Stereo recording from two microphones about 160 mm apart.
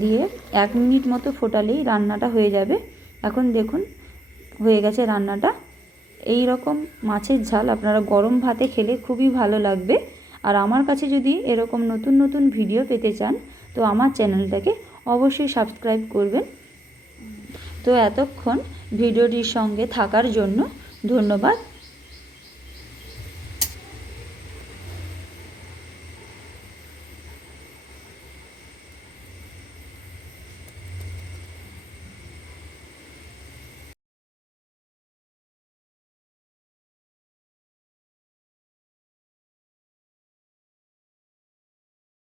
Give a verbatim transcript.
দিয়ে এক মিনিট মতো ফোটালেই রান্নাটা হয়ে যাবে। এখন দেখুন হয়ে গেছে রান্নাটা। এই রকম মাছের ঝাল আপনারা গরম ভাতে খেলে খুবই ভালো লাগবে। আর আমার কাছে যদি এরকম নতুন নতুন ভিডিও পেতে চান তো আমার চ্যানেলটাকে অবশ্যই সাবস্ক্রাইব করবেন। তো এতক্ষণ ভিডিওটির সঙ্গে থাকার জন্য ধন্যবাদ।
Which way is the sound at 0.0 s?
20° right (ahead or behind).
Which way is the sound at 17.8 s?
25° right (ahead or behind).